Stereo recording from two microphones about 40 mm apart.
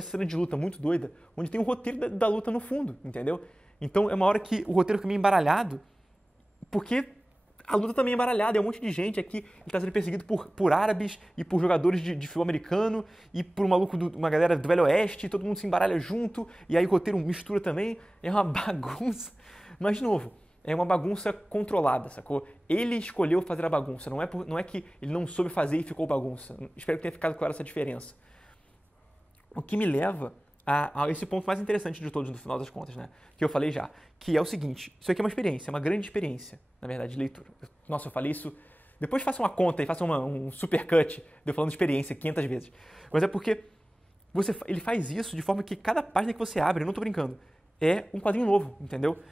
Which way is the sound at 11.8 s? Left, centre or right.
Centre.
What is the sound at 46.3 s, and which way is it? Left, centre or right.
Speech, centre.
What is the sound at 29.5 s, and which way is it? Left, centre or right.
Speech, left.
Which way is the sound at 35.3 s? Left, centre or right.
Centre.